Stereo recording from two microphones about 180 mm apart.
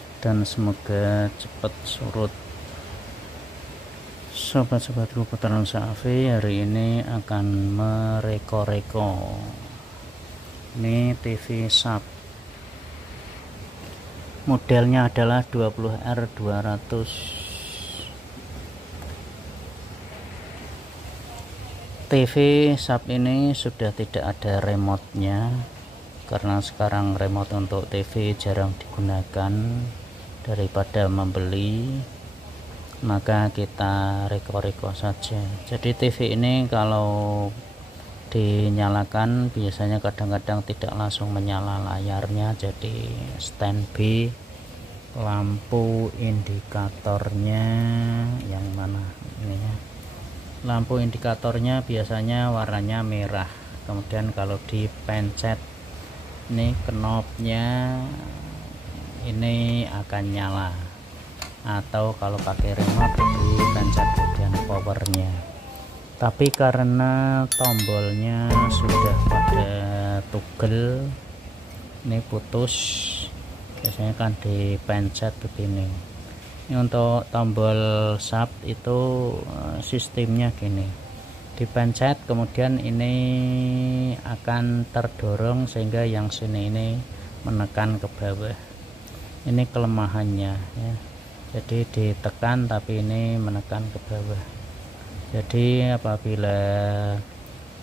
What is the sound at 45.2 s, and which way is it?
Speech, 10° right (ahead or behind).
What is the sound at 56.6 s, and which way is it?
Speech, 10° right (ahead or behind).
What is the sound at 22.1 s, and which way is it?
Speech, centre (ahead or behind).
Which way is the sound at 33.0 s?
Centre (ahead or behind).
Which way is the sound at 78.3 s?
5° right (ahead or behind).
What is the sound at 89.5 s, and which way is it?
Speech, 5° right (ahead or behind).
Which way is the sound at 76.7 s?
5° right (ahead or behind).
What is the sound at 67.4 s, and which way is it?
Speech, centre (ahead or behind).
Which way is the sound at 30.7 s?
Centre (ahead or behind).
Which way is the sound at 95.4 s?
5° right (ahead or behind).